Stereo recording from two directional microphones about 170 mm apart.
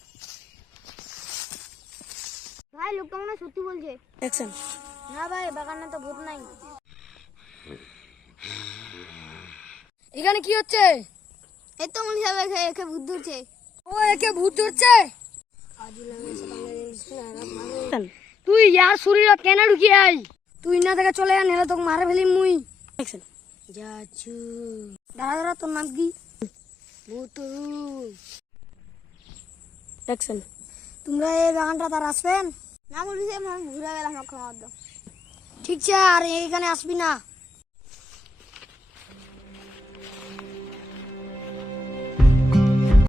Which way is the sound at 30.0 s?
15° left (ahead or behind).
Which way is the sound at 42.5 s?
Centre (ahead or behind).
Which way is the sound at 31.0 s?
5° left (ahead or behind).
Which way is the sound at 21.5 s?
5° right (ahead or behind).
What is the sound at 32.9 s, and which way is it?
Speech, 10° right (ahead or behind).